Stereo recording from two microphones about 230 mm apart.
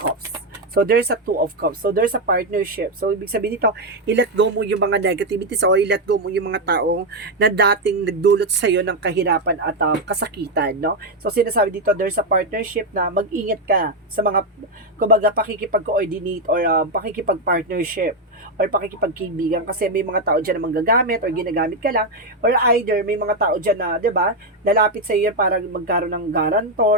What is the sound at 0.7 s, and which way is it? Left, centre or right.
Speech, right.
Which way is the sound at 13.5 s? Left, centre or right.
Right.